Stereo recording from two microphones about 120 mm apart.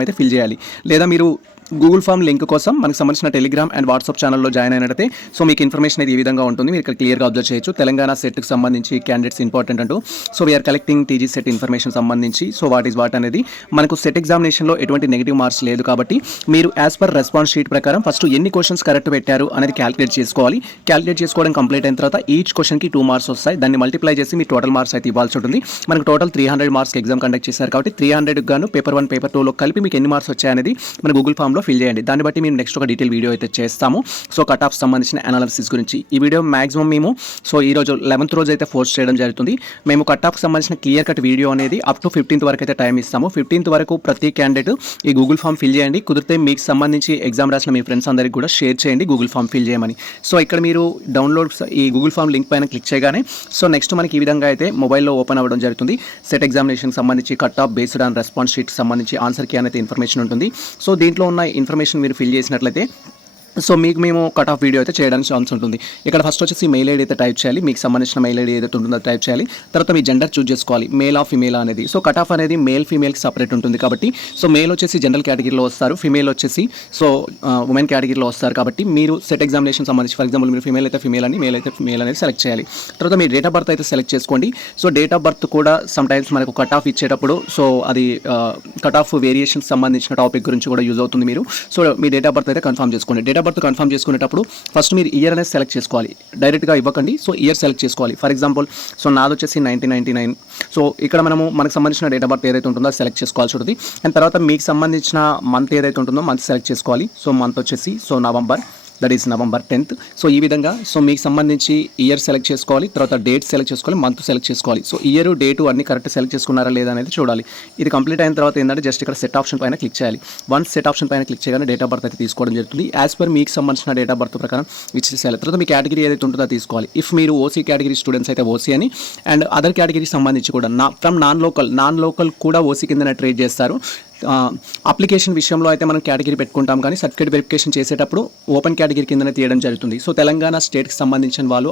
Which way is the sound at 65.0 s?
30° left (ahead or behind).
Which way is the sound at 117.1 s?
10° left (ahead or behind).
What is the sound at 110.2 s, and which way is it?
Speech, 40° left (ahead or behind).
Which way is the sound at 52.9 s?
10° left (ahead or behind).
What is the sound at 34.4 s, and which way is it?
Speech, 20° left (ahead or behind).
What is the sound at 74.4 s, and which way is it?
Speech, 50° left (ahead or behind).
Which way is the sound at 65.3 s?
55° left (ahead or behind).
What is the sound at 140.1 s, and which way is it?
Speech, 35° left (ahead or behind).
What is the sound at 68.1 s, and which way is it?
Speech, 25° left (ahead or behind).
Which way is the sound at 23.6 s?
25° left (ahead or behind).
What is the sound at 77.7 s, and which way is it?
Speech, 15° left (ahead or behind).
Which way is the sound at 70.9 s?
45° left (ahead or behind).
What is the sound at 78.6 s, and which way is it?
Speech, 30° left (ahead or behind).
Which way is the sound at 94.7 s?
40° left (ahead or behind).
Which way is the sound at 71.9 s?
15° left (ahead or behind).